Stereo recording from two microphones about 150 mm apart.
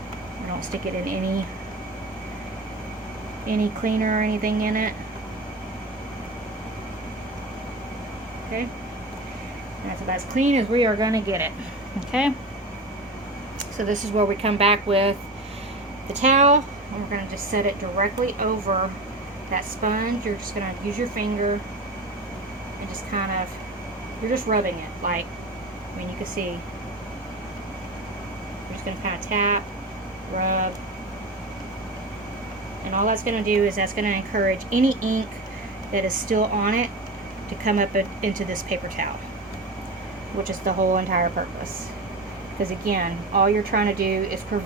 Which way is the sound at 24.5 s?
75° right (ahead or behind).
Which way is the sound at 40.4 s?
60° right (ahead or behind).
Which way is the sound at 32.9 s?
60° right (ahead or behind).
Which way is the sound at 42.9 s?
75° right (ahead or behind).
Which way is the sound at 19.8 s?
65° right (ahead or behind).